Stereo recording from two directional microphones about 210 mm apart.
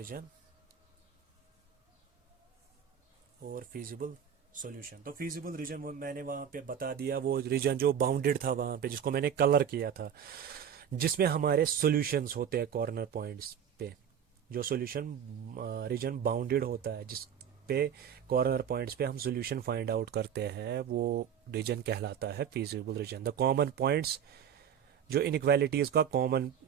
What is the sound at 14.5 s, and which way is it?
Speech, 45° right (ahead or behind).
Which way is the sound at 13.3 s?
45° right (ahead or behind).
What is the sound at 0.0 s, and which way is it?
A man's voice, 45° right (ahead or behind).